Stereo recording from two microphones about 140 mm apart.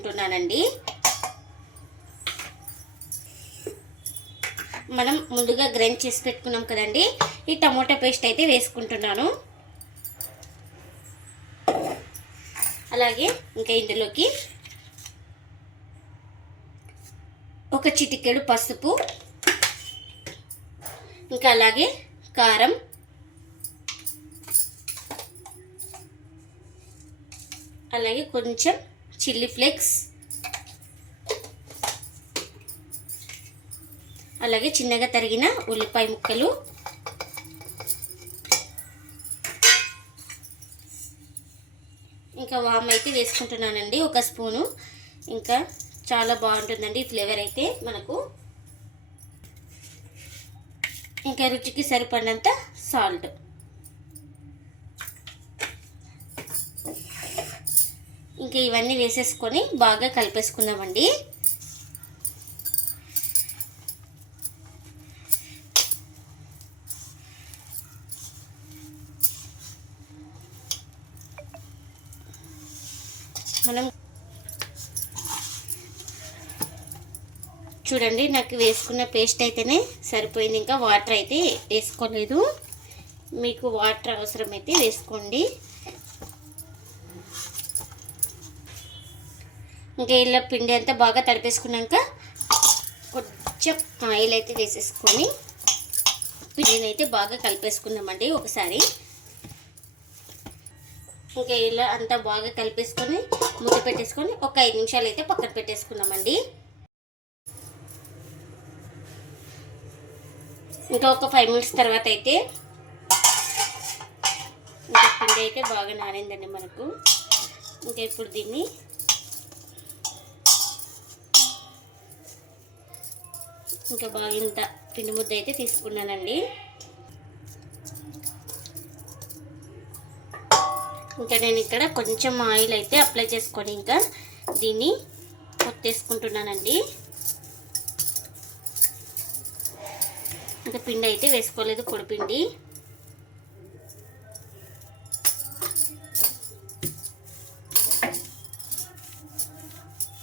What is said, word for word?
అంటున్నానండి. మనం ముందుగా గ్రైండ్ చేసి పెట్టుకున్నాం కదండి, ఈ టమోటా పేస్ట్ అయితే వేసుకుంటున్నాను. అలాగే ఇంకా ఇందులోకి ఒక చిటికెడు పసుపు, ఇంకా అలాగే కారం, అలాగే కొంచెం చిల్లీ ఫ్లేక్స్, అలాగే చిన్నగా తరిగిన ఉల్లిపాయ ముక్కలు, ఇంకా వామ్ అయితే వేసుకుంటున్నానండి ఒక స్పూను. ఇంకా చాలా బాగుంటుందండి ఫ్లేవర్ అయితే మనకు. ఇంకా రుచికి సరిపడినంత సాల్ట్. ఇంకా ఇవన్నీ వేసేసుకొని బాగా కలిపేసుకుందామండి. మనం చూడండి, నాకు వేసుకున్న పేస్ట్ అయితేనే సరిపోయింది, ఇంకా వాటర్ అయితే వేసుకోలేదు. మీకు వాటర్ అవసరమైతే వేసుకోండి. ఇంకా ఇలా పిండి అంతా బాగా తడిపేసుకున్నాక కొంచెం ఆయిల్ అయితే వేసేసుకొని పిండిని అయితే బాగా కలిపేసుకుందామండి ఒకసారి. ఇంకా ఇలా అంతా బాగా కలిపేసుకొని మూత పెట్టేసుకొని ఒక ఐదు నిమిషాలు అయితే పక్కన పెట్టేసుకుందామండి. ఇంకా ఒక ఫైవ్ మినిట్స్ తర్వాత అయితే ఇంకా పిండి అయితే బాగా నానిందండి మనకు. ఇంకా ఇప్పుడు దీన్ని ఇంకా బాగా ఇంత పిండి ముద్ద అయితే తీసుకున్నానండి. ఇంకా నేను ఇక్కడ కొంచెం ఆయిల్ అయితే అప్లై చేసుకొని ఇంకా దీన్ని కొట్టేసుకుంటున్నానండి. ఇంకా పిండి అయితే వేసుకోలేదు, పొడిపిండి.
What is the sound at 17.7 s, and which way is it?
A woman's voice, 55° right (ahead or behind).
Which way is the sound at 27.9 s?
50° right (ahead or behind).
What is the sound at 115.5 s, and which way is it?
Speech, 45° right (ahead or behind).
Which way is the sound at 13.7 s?
60° right (ahead or behind).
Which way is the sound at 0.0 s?
65° right (ahead or behind).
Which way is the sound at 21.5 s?
50° right (ahead or behind).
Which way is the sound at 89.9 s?
50° right (ahead or behind).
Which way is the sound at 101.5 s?
55° right (ahead or behind).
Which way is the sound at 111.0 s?
50° right (ahead or behind).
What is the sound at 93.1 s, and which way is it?
A woman's voice, 60° right (ahead or behind).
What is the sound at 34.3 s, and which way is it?
A woman's voice, 65° right (ahead or behind).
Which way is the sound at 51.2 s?
60° right (ahead or behind).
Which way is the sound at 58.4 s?
60° right (ahead or behind).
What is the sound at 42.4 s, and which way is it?
A woman's voice, 80° right.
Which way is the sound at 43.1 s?
60° right (ahead or behind).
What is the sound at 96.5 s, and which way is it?
Speech, 55° right (ahead or behind).